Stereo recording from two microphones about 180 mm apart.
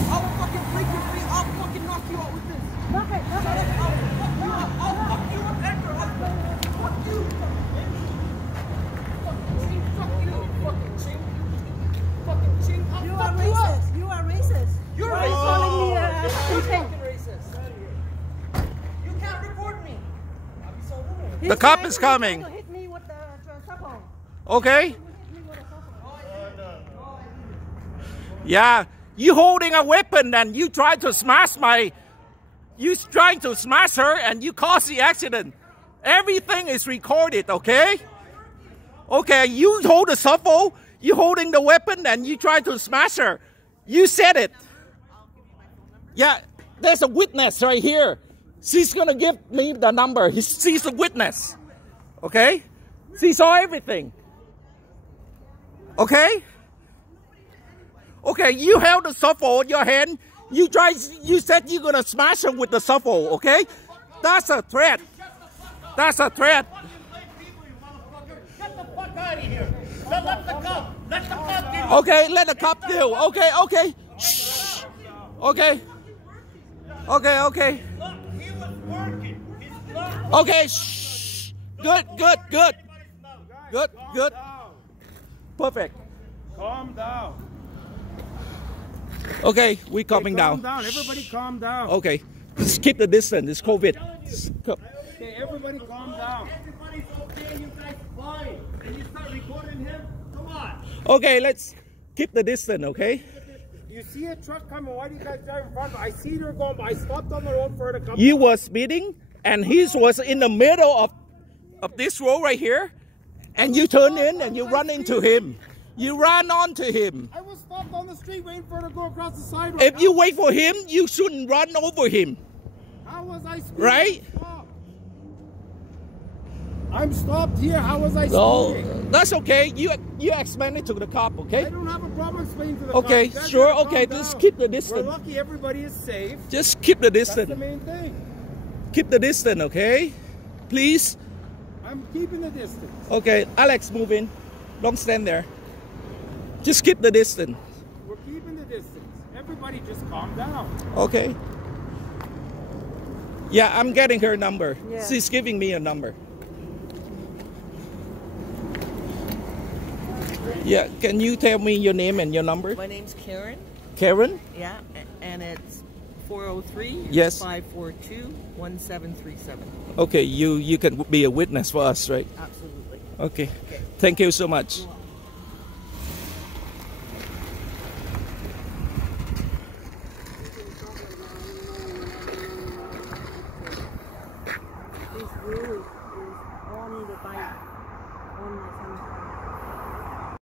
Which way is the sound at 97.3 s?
70° right (ahead or behind).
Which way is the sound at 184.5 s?
85° right.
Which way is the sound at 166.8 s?
20° left (ahead or behind).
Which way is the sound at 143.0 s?
50° left (ahead or behind).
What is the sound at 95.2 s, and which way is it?
A man's voice, 20° left (ahead or behind).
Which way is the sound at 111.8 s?
Centre (ahead or behind).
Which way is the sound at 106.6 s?
30° left (ahead or behind).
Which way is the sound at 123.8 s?
40° left (ahead or behind).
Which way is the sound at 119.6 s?
35° left (ahead or behind).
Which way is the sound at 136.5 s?
35° left (ahead or behind).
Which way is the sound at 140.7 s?
40° left (ahead or behind).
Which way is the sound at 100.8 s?
35° left (ahead or behind).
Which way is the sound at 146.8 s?
70° left (ahead or behind).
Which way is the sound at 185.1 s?
90° right.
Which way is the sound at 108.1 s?
50° left (ahead or behind).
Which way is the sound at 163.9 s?
25° left (ahead or behind).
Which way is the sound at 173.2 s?
35° left (ahead or behind).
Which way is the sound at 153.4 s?
35° left (ahead or behind).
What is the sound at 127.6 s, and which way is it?
A man's voice, 25° left (ahead or behind).